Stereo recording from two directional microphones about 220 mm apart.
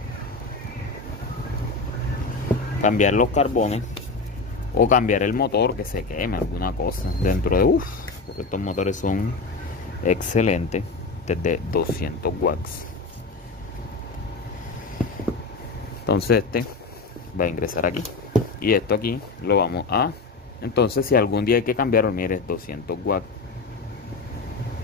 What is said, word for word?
Cambiar los carbones o cambiar el motor, que se queme alguna cosa dentro de uff, porque estos motores son excelentes, desde doscientos watts. Entonces este va a ingresar aquí y esto aquí lo vamos a, entonces si algún día hay que cambiarlo, mire, doscientos watts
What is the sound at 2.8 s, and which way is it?
Speech, 35° left (ahead or behind).